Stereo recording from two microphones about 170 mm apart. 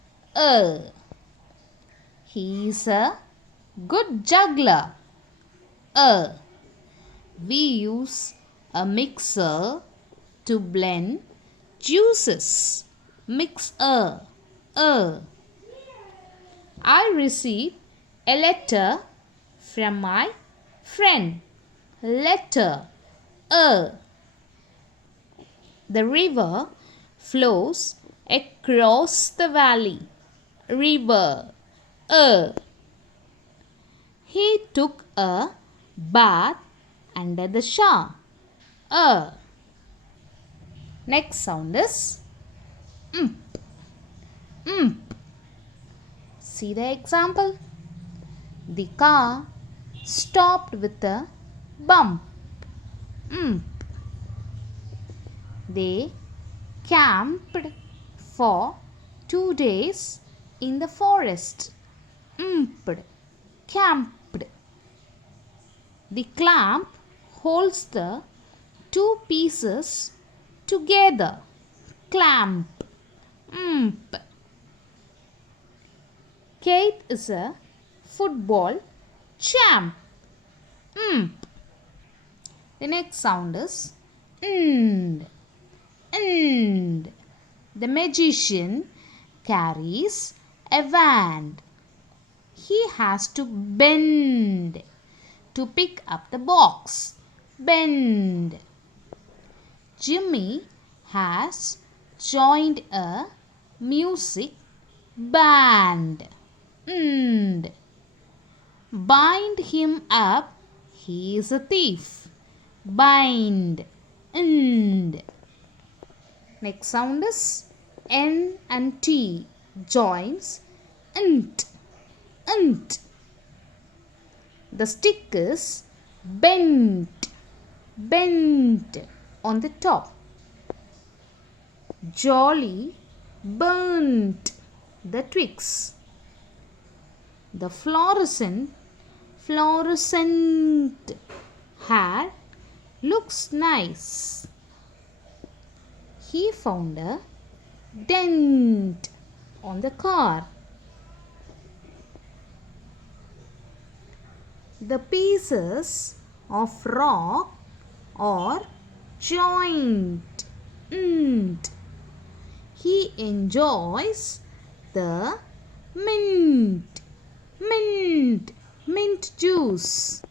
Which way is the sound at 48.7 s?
20° left (ahead or behind).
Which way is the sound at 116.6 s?
25° left (ahead or behind).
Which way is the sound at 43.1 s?
20° left (ahead or behind).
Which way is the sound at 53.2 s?
15° left (ahead or behind).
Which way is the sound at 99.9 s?
25° left (ahead or behind).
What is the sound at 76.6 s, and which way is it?
A woman's voice, 25° left (ahead or behind).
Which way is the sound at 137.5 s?
25° left (ahead or behind).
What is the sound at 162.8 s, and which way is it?
A woman's voice, 20° left (ahead or behind).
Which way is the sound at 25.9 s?
30° left (ahead or behind).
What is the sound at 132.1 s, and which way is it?
Speech, 15° left (ahead or behind).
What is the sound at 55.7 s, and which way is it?
A woman's voice, 25° left (ahead or behind).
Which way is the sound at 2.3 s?
25° left (ahead or behind).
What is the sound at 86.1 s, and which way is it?
A woman's voice, 20° left (ahead or behind).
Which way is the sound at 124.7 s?
20° left (ahead or behind).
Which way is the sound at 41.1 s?
30° left (ahead or behind).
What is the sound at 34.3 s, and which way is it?
A woman's voice, 30° left (ahead or behind).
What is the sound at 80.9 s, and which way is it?
A woman's voice, 20° left (ahead or behind).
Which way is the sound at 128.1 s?
15° left (ahead or behind).